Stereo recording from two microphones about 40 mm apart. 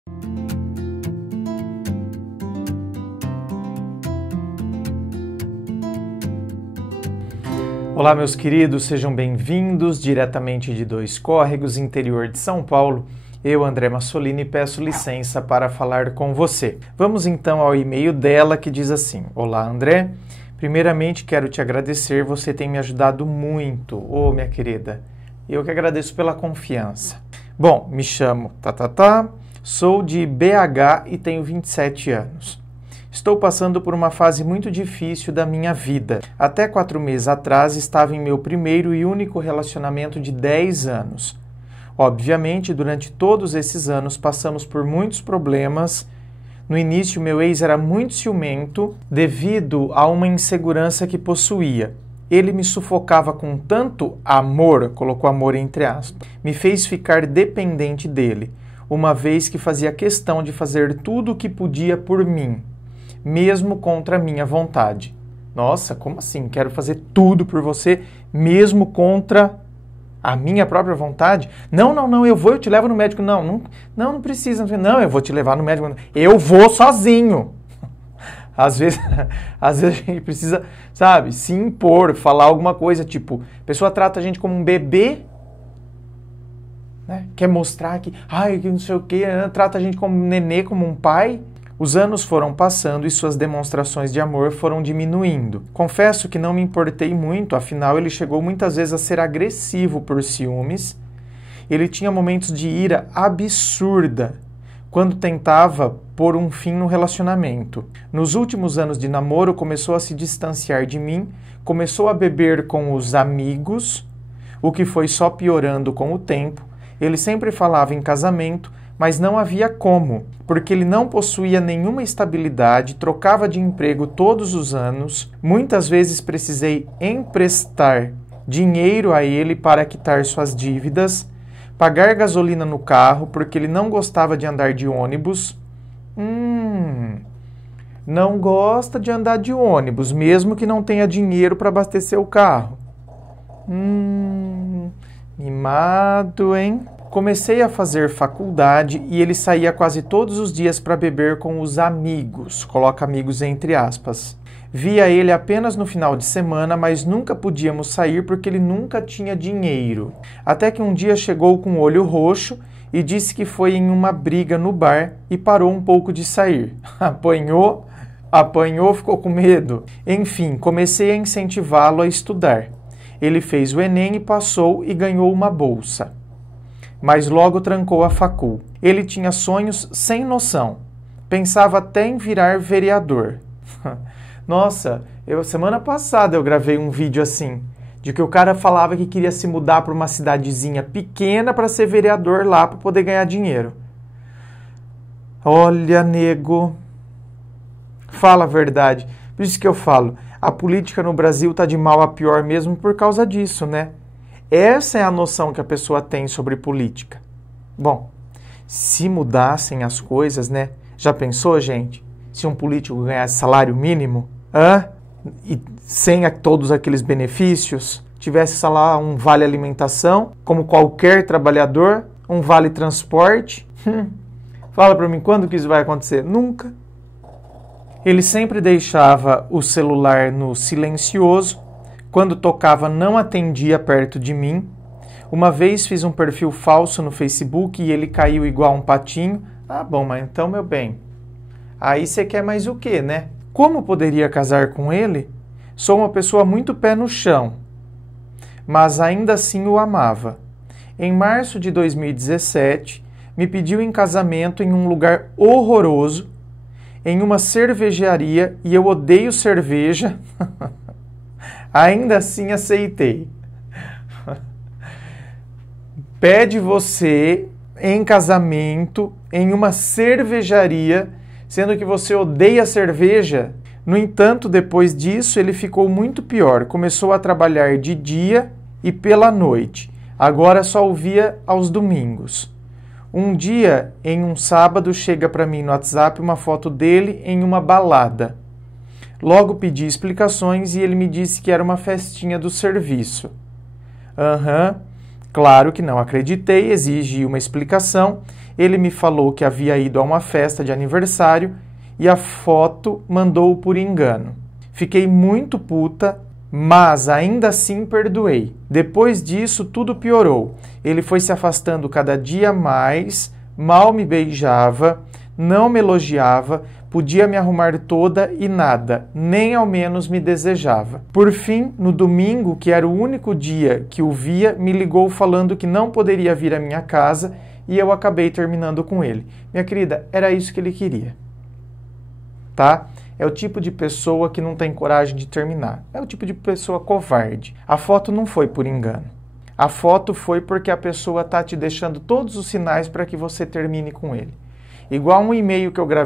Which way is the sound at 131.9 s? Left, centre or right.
Centre.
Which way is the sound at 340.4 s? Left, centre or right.
Centre.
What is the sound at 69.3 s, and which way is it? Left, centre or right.
Speech, left.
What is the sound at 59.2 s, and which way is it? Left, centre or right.
Speech, left.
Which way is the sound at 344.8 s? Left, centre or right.
Left.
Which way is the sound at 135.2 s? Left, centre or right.
Left.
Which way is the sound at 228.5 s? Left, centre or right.
Left.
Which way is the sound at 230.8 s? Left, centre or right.
Left.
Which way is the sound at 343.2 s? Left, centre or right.
Left.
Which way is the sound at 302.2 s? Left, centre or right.
Left.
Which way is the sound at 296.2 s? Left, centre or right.
Left.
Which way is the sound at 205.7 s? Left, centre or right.
Left.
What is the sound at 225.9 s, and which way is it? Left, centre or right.
Speech, left.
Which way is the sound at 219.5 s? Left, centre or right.
Left.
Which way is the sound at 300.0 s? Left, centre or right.
Left.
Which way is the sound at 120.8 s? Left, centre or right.
Left.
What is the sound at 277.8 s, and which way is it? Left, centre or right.
A woman's voice, left.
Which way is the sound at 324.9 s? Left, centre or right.
Left.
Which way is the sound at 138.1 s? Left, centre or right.
Left.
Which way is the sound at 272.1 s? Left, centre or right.
Left.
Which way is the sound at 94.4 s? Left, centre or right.
Left.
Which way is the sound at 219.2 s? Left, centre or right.
Left.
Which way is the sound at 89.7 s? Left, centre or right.
Left.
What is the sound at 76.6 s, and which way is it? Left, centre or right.
Speech, left.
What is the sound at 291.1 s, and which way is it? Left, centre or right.
A woman's voice, left.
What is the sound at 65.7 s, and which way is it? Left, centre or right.
Speech, left.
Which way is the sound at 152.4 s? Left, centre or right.
Left.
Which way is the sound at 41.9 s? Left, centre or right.
Left.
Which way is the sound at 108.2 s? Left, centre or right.
Left.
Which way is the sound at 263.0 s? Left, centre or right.
Centre.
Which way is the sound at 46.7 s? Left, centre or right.
Left.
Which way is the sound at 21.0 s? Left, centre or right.
Left.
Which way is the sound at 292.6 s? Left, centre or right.
Left.